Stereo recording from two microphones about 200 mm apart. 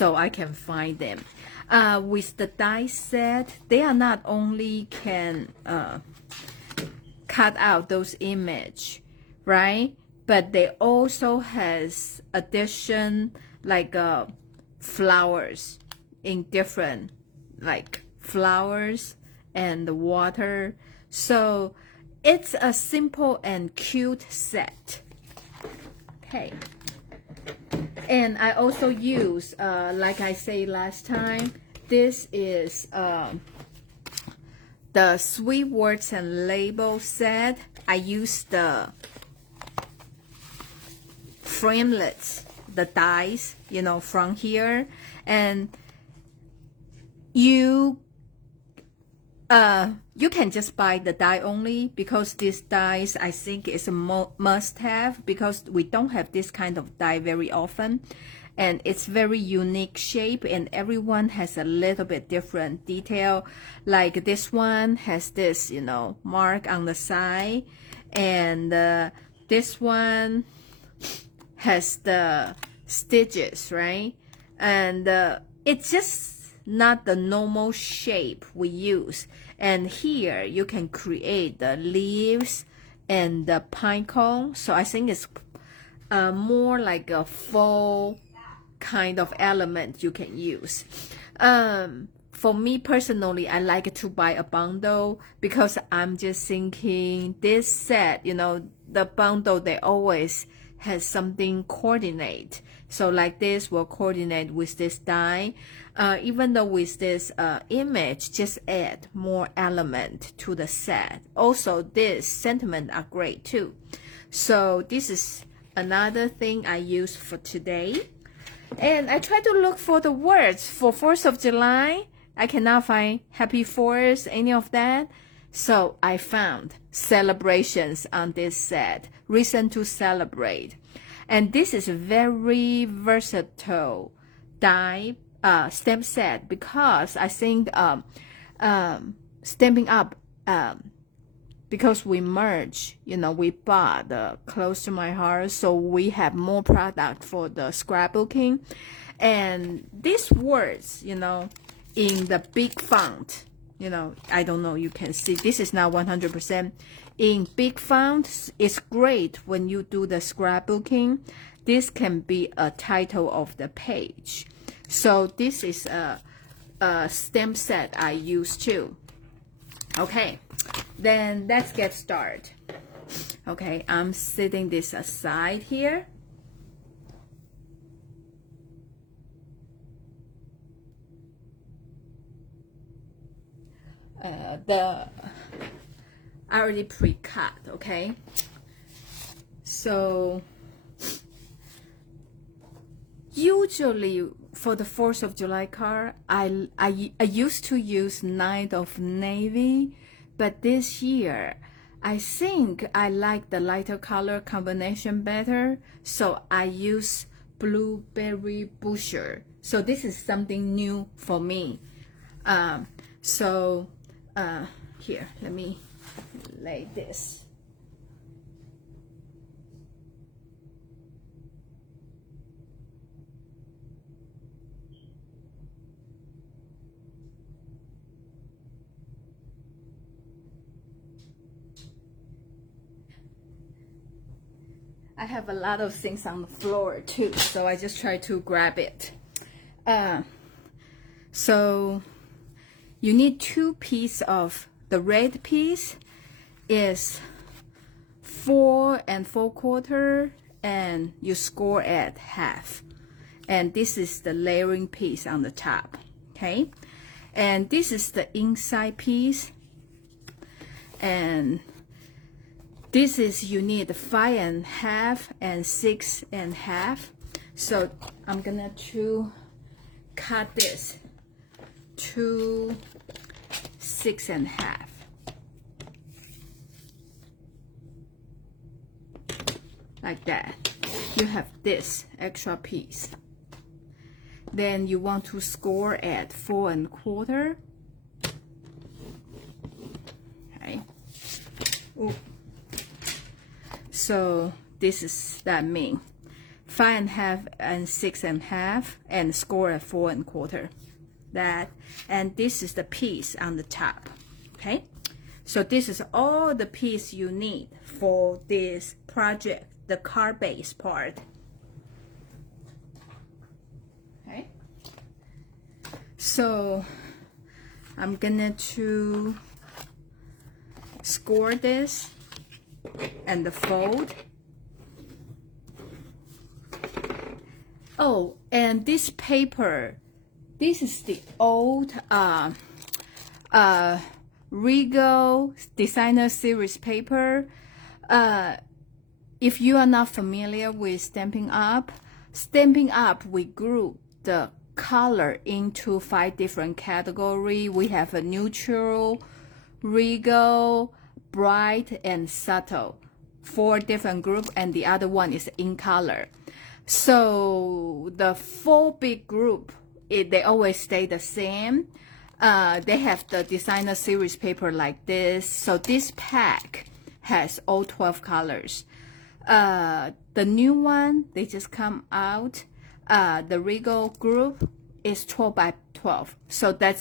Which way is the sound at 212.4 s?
60° left (ahead or behind).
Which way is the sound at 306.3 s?
60° left (ahead or behind).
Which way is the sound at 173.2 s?
65° left (ahead or behind).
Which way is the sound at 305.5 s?
65° left (ahead or behind).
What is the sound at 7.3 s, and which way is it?
A woman's voice, 60° left (ahead or behind).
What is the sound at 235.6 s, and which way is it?
A woman's voice, 5° left (ahead or behind).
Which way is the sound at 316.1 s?
55° left (ahead or behind).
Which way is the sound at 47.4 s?
55° left (ahead or behind).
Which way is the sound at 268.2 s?
50° left (ahead or behind).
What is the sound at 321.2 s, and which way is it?
A woman's voice, 60° left (ahead or behind).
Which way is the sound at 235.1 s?
Centre (ahead or behind).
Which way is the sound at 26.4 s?
55° left (ahead or behind).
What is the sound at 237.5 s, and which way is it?
Speech, 50° left (ahead or behind).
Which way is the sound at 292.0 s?
55° left (ahead or behind).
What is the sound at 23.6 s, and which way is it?
A woman's voice, 60° left (ahead or behind).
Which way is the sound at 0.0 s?
60° left (ahead or behind).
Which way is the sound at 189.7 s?
50° left (ahead or behind).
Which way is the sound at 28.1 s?
55° left (ahead or behind).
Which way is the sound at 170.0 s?
60° left (ahead or behind).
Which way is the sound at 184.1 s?
35° left (ahead or behind).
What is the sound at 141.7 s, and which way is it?
Speech, 55° left (ahead or behind).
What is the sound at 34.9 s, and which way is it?
A woman's voice, 60° left (ahead or behind).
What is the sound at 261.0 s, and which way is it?
Speech, 65° left (ahead or behind).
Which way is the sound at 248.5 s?
60° left (ahead or behind).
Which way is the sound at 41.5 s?
60° left (ahead or behind).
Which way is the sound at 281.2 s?
55° left (ahead or behind).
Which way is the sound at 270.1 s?
65° left (ahead or behind).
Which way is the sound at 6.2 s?
10° left (ahead or behind).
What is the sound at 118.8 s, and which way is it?
Speech, 55° left (ahead or behind).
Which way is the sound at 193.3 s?
60° left (ahead or behind).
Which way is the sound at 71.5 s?
60° left (ahead or behind).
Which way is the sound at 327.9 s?
60° left (ahead or behind).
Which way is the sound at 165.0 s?
60° left (ahead or behind).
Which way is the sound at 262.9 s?
65° left (ahead or behind).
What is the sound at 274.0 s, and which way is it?
Speech, 60° left (ahead or behind).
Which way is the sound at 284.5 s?
60° left (ahead or behind).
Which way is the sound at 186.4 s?
60° left (ahead or behind).